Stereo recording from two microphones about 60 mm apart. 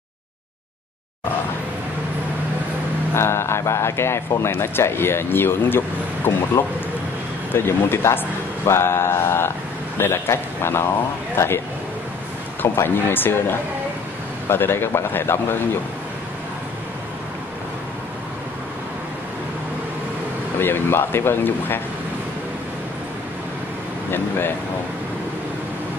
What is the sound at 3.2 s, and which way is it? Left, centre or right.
A man's voice, left.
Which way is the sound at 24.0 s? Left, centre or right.
Left.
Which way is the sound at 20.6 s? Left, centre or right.
Left.